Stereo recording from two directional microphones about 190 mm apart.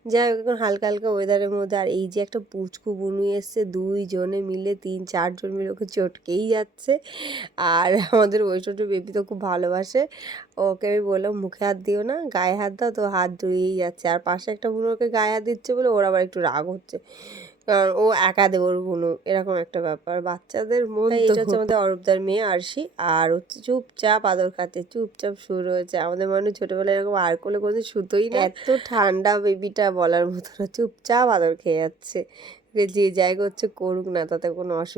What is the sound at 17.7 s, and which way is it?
Speech, 20° right (ahead or behind).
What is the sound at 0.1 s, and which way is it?
Speech, 20° right (ahead or behind).